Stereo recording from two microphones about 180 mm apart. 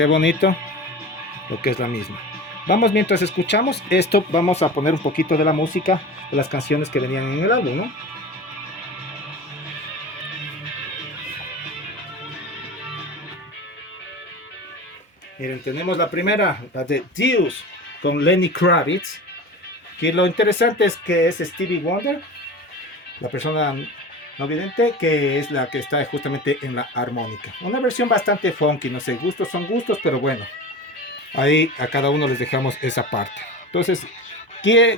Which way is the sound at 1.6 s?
60° left (ahead or behind).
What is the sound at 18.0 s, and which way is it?
Speech, 90° left.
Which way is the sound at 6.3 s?
65° left (ahead or behind).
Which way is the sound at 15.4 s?
70° left (ahead or behind).